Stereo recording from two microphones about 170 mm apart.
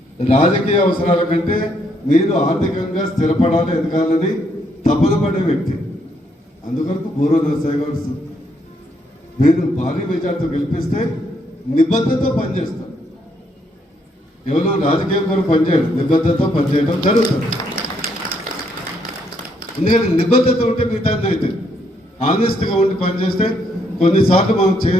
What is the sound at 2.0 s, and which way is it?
Speech, 50° left (ahead or behind).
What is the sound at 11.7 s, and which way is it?
Speech, 50° left (ahead or behind).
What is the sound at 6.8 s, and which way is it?
A man's voice, 55° left (ahead or behind).